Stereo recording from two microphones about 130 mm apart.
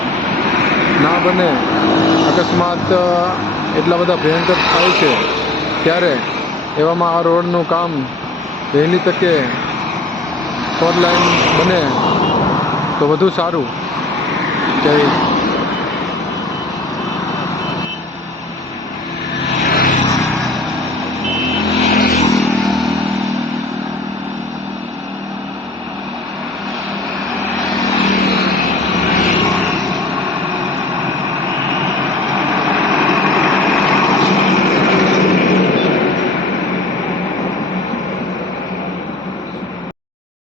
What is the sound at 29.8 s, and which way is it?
Vehicle, centre (ahead or behind).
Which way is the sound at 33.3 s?
Centre (ahead or behind).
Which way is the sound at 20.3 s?
Centre (ahead or behind).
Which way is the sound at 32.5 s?
25° right (ahead or behind).